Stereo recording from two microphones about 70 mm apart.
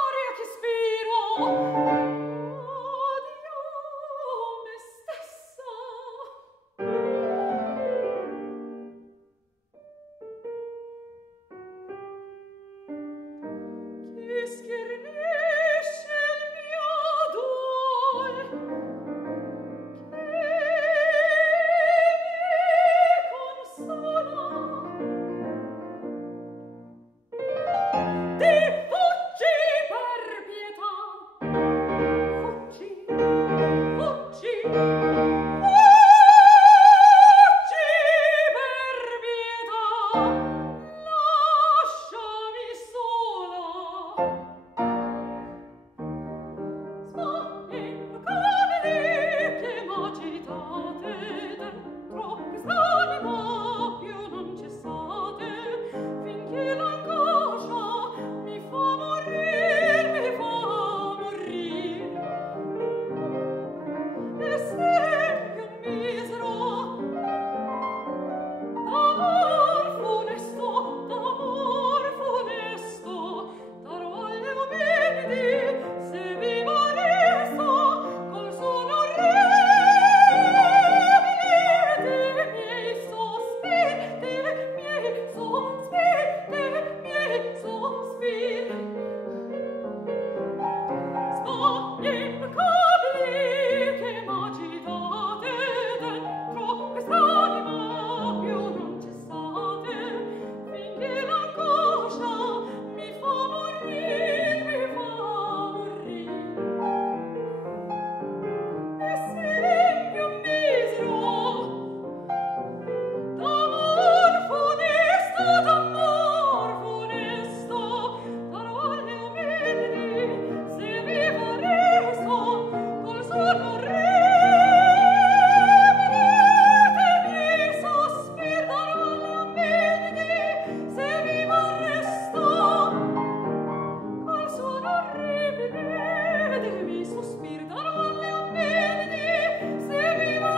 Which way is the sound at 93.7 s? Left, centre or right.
Centre.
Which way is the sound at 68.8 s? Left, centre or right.
Centre.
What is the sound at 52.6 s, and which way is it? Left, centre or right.
Opera, centre.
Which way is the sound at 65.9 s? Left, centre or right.
Centre.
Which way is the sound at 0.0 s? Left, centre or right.
Centre.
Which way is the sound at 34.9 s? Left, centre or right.
Right.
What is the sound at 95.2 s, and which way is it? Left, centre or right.
Music, centre.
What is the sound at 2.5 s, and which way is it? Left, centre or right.
Opera, centre.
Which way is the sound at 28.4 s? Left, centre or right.
Centre.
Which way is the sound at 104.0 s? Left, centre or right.
Left.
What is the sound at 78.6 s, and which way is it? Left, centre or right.
Opera, centre.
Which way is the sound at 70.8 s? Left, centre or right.
Centre.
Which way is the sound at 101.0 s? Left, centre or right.
Centre.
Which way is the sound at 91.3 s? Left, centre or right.
Centre.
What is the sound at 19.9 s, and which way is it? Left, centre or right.
Music, centre.